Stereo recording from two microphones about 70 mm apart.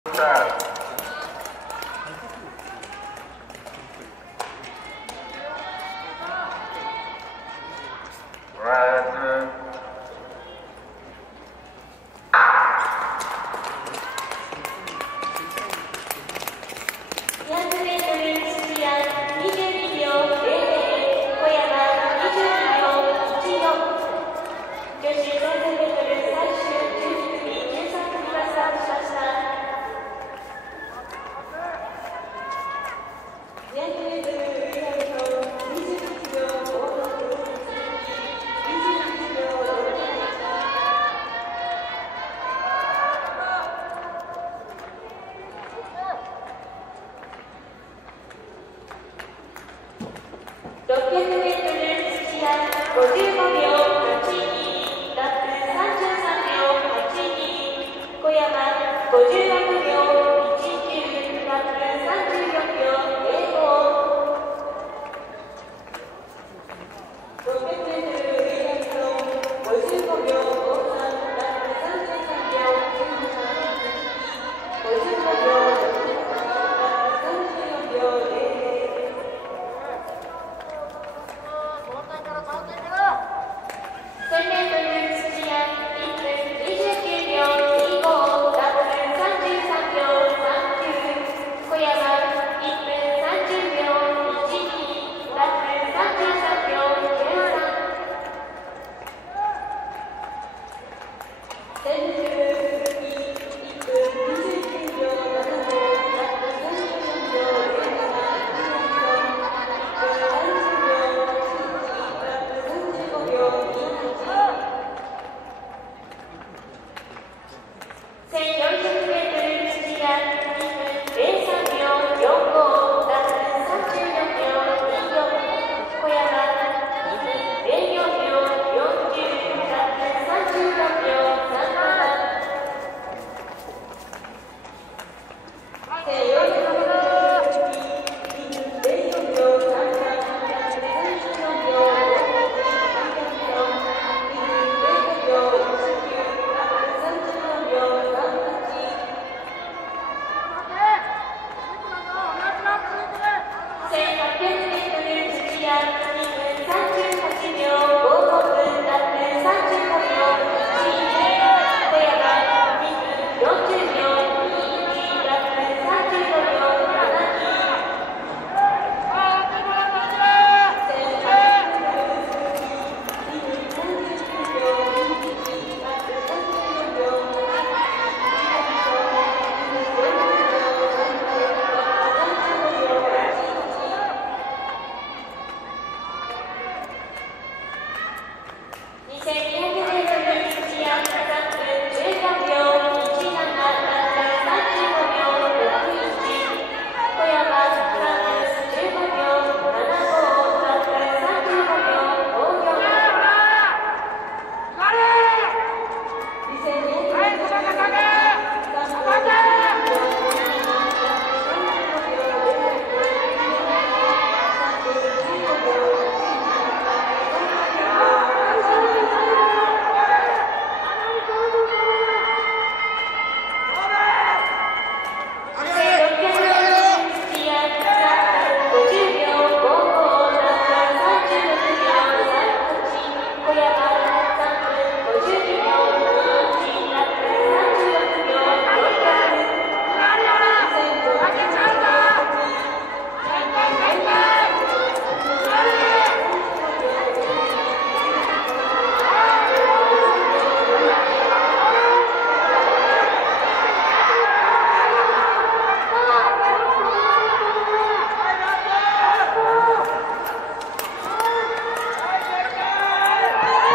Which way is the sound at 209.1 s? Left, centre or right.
Left.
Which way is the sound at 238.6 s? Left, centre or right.
Left.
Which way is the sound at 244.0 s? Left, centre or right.
Left.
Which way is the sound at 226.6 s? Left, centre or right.
Right.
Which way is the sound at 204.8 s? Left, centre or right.
Left.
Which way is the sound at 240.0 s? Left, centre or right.
Left.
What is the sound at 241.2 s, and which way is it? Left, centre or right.
Chatter, left.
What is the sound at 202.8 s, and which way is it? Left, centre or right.
Crowd, left.